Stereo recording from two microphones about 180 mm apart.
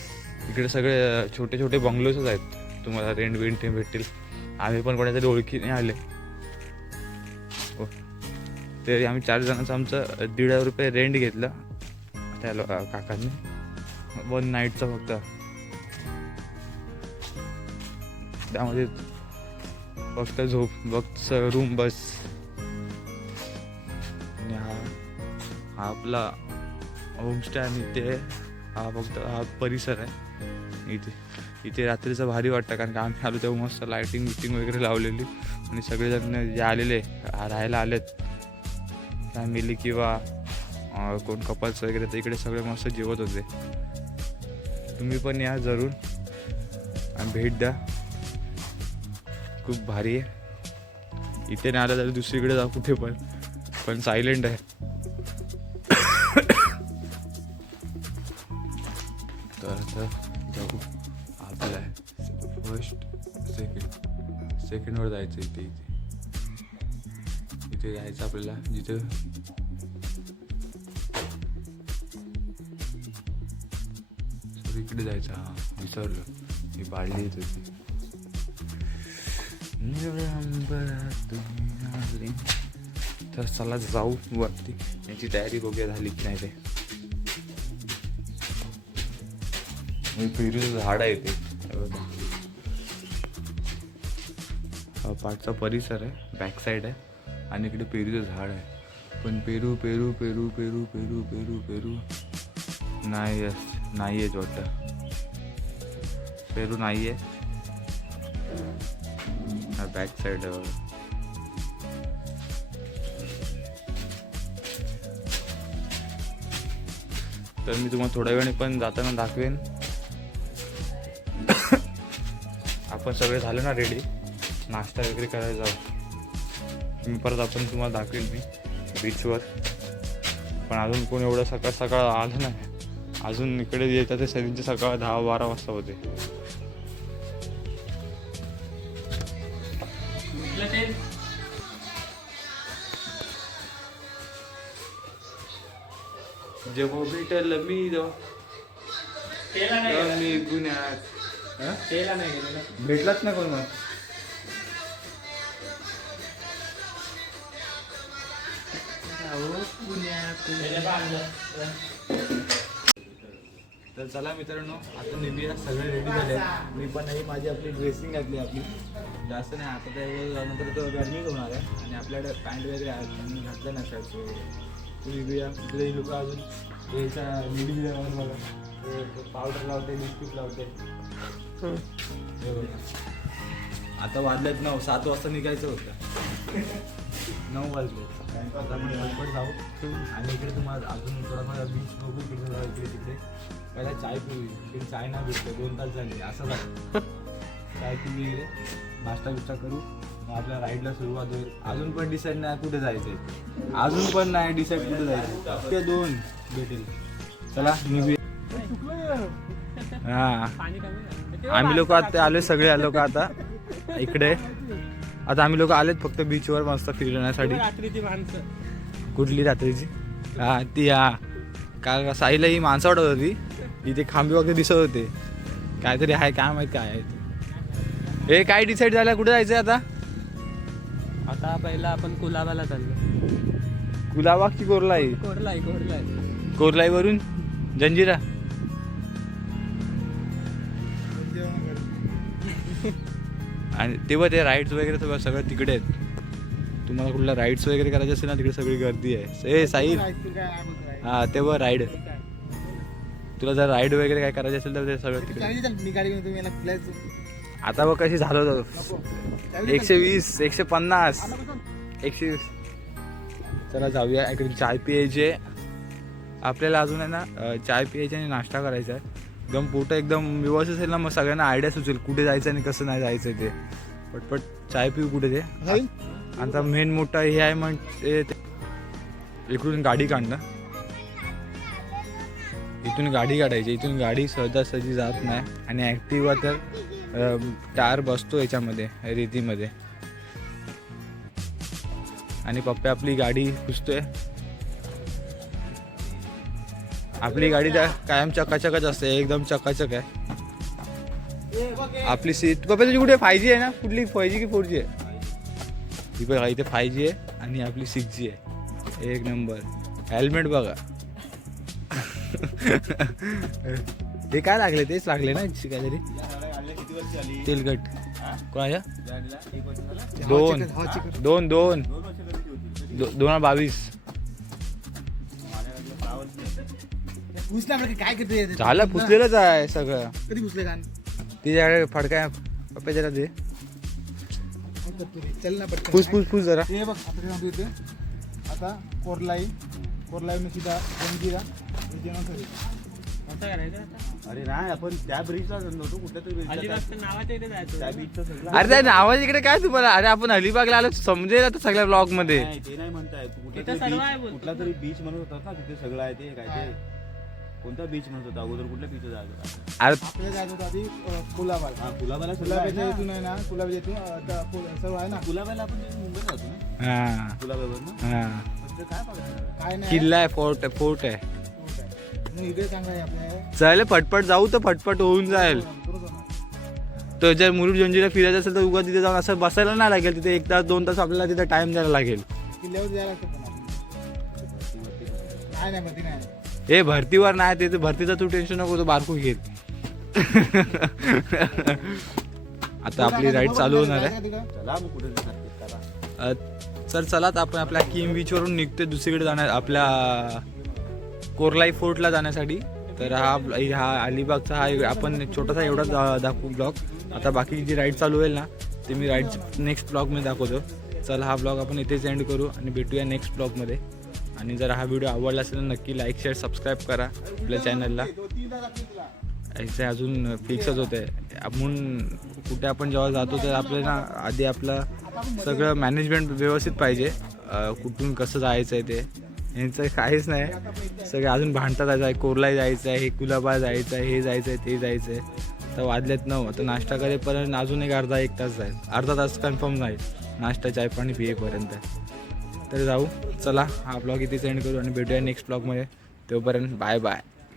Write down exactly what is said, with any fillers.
इकडे सगळे छोटे छोटे बंगलोजच आहेत, तुम्हाला रेंट बिंट भेटतील. आम्ही पण कोणातरी ओळखीने आले, तरी आम्ही चार जणांचं आमचं दीड हजार रुपये रेंट घेतलं त्या लो काकांनी वन नाईटचं फक्त. त्यामध्ये फक्त झोप फक्त रूम बस. आणि हा हा आपला होमस्टे आणि इथे हा फक्त हा परिसर आहे. इथे इथे रात्रीचं भारी वाटतं, कारण का आम्ही आलो तेव्हा मस्त लायटिंग बिटिंग वगैरे लावलेली. आणि सगळेजण जे आलेले राहायला आलेत फॅमिली किंवा कोण कपल्स वगैरे, तर इकडे सगळे मस्त जेवत होते. तुम्ही पण या जरूर आणि भेट द्या, खूप भारी आहे. इथे नाही आलं तर दुसरीकडे जा कुठे पण, पण सायलेंट आहे. तर आता जाऊ आपल्या फर्स्ट सेकंड सेकंडवर जायचं. इथे इथे इथे जायचं आपल्याला जिथे इकडे जायचं. हा विसरलो, ही बाळली येत होती. तर चला जाऊ वरती, यांची तयारी बघूया झाली की नाही ते. पेरूचं झाड आहे ते, हा पाठचा परिसर आहे, बॅक साईड आहे. आणि इकडे पेरूचं झाड आहे, पण पेरू पेरू पेरू पेरू पेरू पेरू पेरू नाही नाही आहे वाटतं. पेरू नाही आहे, हा बॅक साईड आहे. तर मी तुम्हाला थोड्या वेळाने पण जाताना दाखवेन. आपण सगळे झालं ना रेडी, नाश्ता वगैरे करायला जाऊ. मी परत आपण तुम्हाला दाखवेन मी बीचवर. पण अजून कोण एवढं सकाळ सकाळ आलं नाही, अजून इकडे येतात ते सगळ्यांचे सकाळ दहा बारा वाजता होते. जेव्हा भेटल मी मी गुन्ह्यात भेटलाच ना कोण मग. तर चला मित्रांनो, आता निघूया. सगळे रेडी झाले, मी पण नाही, माझी आपली ड्रेसिंग घातली आपली जास्त नाही. आता त्यानंतर तो गरमीच होणार आहे आणि आपल्याकडे पॅन्ट वगैरे आहे, घातलं ना शर्ट्स वगैरे. निघूया. इकडे लोक अजून यायचा निडी दिल्यावर बघा पावडर लावते, लिपस्टिक लावते. आता वाजलेत नऊ, सात वाजता निघायचं होतं, नऊ वाजले. आता मी लवकर जाऊ. आणि इकडे तुम्हाला अजून थोडाफार बीच बघू, इकडे इकडे तिकडे. पहिला चाय पिऊ, इकडे चाय नाही भेटतो, दोन तास झाले. असं झालं, चाय पिऊ इकडे, नाश्ता बिष्टा करू, मग आपल्या राईडला सुरुवात होईल. अजून पण डिसाईड नाही कुठे जायचं, अजून पण नाही डिसाईड कुठे जायचं. ते दोन भेटेल. चला निघूया. हा आम्ही लोक आता आले, सगळे आलो का आता इकडे. आता आम्ही लोक आलेत फक्त बीचवर मस्त फिरण्यासाठी. रात्रीची माणसं कुठली रात्रीची? हा ती हा का साईला ही माणसं वाटत होती, इथे खांबी वगैरे दिसत होते. काहीतरी आहे, काय माहित काय आहे. हे काय डिसाईड झालं कुठे जायचं आता? आता पहिला आपण कुलाबाला चाललो. कुलाबा की कोरलाई? कोरलाई कोरलाई कोरलाई वरून जंजिरा. आणि तेव्हा ते राईड्स वगैरे सगळं सगळं तिकडे आहेत. तुम्हाला कुठला राईड्स वगैरे करायचे असेल ना तिकडे सगळी गर्दी आहे. ए साई हा तेव्हा राईड तुला जर राईड वगैरे काय करायचे असेल तर ते सगळं तिकडे. आता बघ कशी झालं एकशे वीस एकशे पन्नास एकशे वीस. चला जाऊया इकडे चाय प्यायचे आपल्याला. अजून आहे ना चाय प्यायची आणि नाश्ता करायचा आहे. एकदम पोटं एकदम व्यवस्थित असेल ना मग सगळ्यांना आयडिया सुचेल कुठे जायचं आणि कसं नाही जायचं ते. पटपट चाय पिऊ कुठे ते. आता मेन मोठा हे आहे मग ते इकडून गाडी काढणं. इथून गाडी काढायची. इथून गाडी सहजासहजी जात नाही. आणि ॲक्टिवा तर टायर बसतो याच्यामध्ये रेतीमध्ये. आणि पप्पा आपली गाडी पुसतोय. आपली गाडी त्या कायम चकाचकच असते एकदम चकाचक आहे. आपली सीट पप्पा तुझी कुठे फाय जी आहे ना? कुठली फाय जी की फोर जी आहे? ही बघा इथे फाय जी आहे आणि आपली सिक्स जी आहे. एक नंबर. हेल्मेट बघा हे काय लागले? तेच लागले ना काहीतरी तेलकट. कोणाच्या? दोन दोन दोन दोन हजार बावीस झालं. पुसलेलंच आहे सगळं. कधी पुसले का? तिच्याकडे फडकाय पप्पा जरा दे. चल ना पटकन पुस पुस पुस जरा. हे बघ आता कोरलाई कोरलाई में सीधा जंजिरा. अरे नाही आपण त्या ब्रिजला नव्हतो कुठल्या तरी. अरे त्या नावाच्या इकडे काय तुम्हाला? अरे आपण अलिबागला आलो समजेल आता सगळ्या ब्लॉग मध्ये. ते नाही म्हणताय कुठला तरी बीच म्हणत होता ना तिथे सगळं आहे ते काय ते कोणता बीच म्हणत होता अगोदर? कुठल्या बीच जायचं? अरे आपल्याला जायचं होतं आधी कुलाबाला. हा कुलाबाला कुलाबाच्या इथून आहे ना कुलाबाच्या इथून सर्व आहे ना. कुलाबाला आपण मुंबईला जातो ना. हा कुलाबावर ना. हा काय बघायचं काय नाही. किल्ला आहे फोर्ट फोर्ट आहे. इकडे चांगला आहे आपल्या. चल फटफट जाऊ तर फटफट होऊन जाईल. तर जर मुरुड जंजिरा फिरायचं असेल तर उगा तिथे जाऊन असं बसायला नाही लागेल. तिथे एक तास दोन तास आपल्याला तिथे टाइम द्यायला लागेल. किल्ल्यावर जायला लागतं. हे भरतीवर नाही ते भरतीचं तू टेन्शन नको. तो बारकू घेत. आता आपली राईड चालू होणार आहे. सर चला तर आपण आपल्या किम बीच वरून निघतोय दुसरीकडे जाणार आपल्या कोरलाई फोर्टला जाण्यासाठी. तर हा हा अलिबागचा हा आपण छोटासा एवढा दाखवू ब्लॉग. आता बाकी जी राईड चालू होईल ना ते मी राईड नेक्स्ट ब्लॉगमध्ये दाखवतो. चला हा ब्लॉग आपण इथेच एंड करू आणि भेटूया नेक्स्ट ब्लॉगमध्ये. आणि जर हा व्हिडिओ आवडला असेल तर नक्की लाईक शेअर सबस्क्राईब करा आपल्या चॅनलला. याचे अजून फिक्सच होतं आहे. आपण कुठे आपण जेव्हा जातो तर आपल्याला आधी आपलं सगळं मॅनेजमेंट व्यवस्थित पाहिजे. कुठून कसं जायचं आहे ते यांचं काहीच नाही. सगळे अजून भांडतात आहे. कोरलाई जायचं आहे, हे कुलाबा जायचं आहे, हे जायचं आहे, ते जायचं आहे. तर वाजलेत नऊ. आता नाश्ता करेपर्यंत अजून एक अर्धा एक तास जाईल. अर्धा तास कन्फर्म जाईल नाश्ता चाय पाणी पियेपर्यंत. तर जाऊ. चला हा ब्लॉग इथे सेंड करू आणि भेटूया नेक्स्ट ब्लॉगमध्ये. तोपर्यंत बाय बाय.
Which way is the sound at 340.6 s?
Centre (ahead or behind).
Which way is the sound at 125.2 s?
Centre (ahead or behind).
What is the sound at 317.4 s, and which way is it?
Speech, 15° left (ahead or behind).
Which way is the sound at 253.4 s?
5° left (ahead or behind).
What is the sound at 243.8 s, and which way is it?
Speech, centre (ahead or behind).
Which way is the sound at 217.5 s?
45° right (ahead or behind).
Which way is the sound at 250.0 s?
75° left (ahead or behind).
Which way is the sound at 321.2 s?
5° left (ahead or behind).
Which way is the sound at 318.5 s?
5° left (ahead or behind).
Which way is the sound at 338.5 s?
Centre (ahead or behind).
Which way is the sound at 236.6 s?
5° left (ahead or behind).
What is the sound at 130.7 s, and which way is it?
Speech, 10° left (ahead or behind).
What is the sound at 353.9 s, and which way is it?
A man's voice, 70° left (ahead or behind).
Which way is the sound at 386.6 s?
5° left (ahead or behind).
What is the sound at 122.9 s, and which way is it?
Music, centre (ahead or behind).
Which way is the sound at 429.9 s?
15° left (ahead or behind).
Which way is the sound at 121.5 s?
10° left (ahead or behind).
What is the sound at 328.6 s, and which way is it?
Speech, 5° left (ahead or behind).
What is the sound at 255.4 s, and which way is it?
Speech, 80° left.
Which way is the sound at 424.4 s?
15° left (ahead or behind).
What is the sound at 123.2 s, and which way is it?
Speech, 10° left (ahead or behind).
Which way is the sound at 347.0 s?
60° left (ahead or behind).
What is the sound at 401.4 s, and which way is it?
A man's voice, 10° left (ahead or behind).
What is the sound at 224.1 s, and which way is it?
Speech, 25° right (ahead or behind).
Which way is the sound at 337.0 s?
Centre (ahead or behind).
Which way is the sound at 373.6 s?
10° left (ahead or behind).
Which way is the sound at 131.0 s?
Centre (ahead or behind).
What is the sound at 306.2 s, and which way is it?
Speech, 5° left (ahead or behind).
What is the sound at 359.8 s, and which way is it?
Speech, 5° left (ahead or behind).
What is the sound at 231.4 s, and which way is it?
Speech, 20° left (ahead or behind).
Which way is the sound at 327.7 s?
80° left.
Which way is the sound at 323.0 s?
5° left (ahead or behind).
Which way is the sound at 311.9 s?
Centre (ahead or behind).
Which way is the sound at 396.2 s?
5° left (ahead or behind).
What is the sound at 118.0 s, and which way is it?
A man's voice, centre (ahead or behind).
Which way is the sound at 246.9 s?
Centre (ahead or behind).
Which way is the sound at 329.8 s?
15° left (ahead or behind).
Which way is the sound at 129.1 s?
15° left (ahead or behind).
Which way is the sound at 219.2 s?
15° left (ahead or behind).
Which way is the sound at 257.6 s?
10° left (ahead or behind).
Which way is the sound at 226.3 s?
20° right (ahead or behind).